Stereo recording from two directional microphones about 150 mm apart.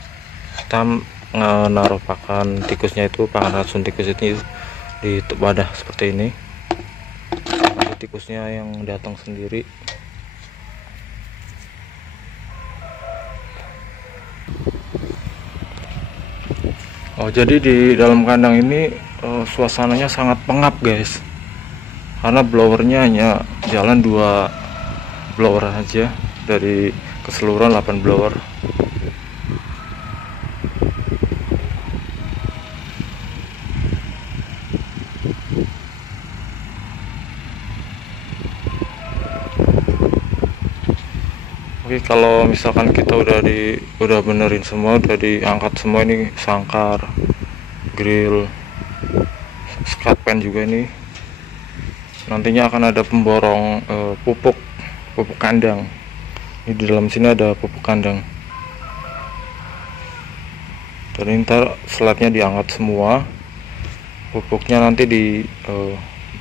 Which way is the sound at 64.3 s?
5° right (ahead or behind).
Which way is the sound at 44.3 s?
5° right (ahead or behind).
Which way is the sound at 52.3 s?
5° right (ahead or behind).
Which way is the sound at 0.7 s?
5° right (ahead or behind).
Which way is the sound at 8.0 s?
20° right (ahead or behind).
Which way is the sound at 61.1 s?
20° right (ahead or behind).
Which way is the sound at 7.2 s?
5° left (ahead or behind).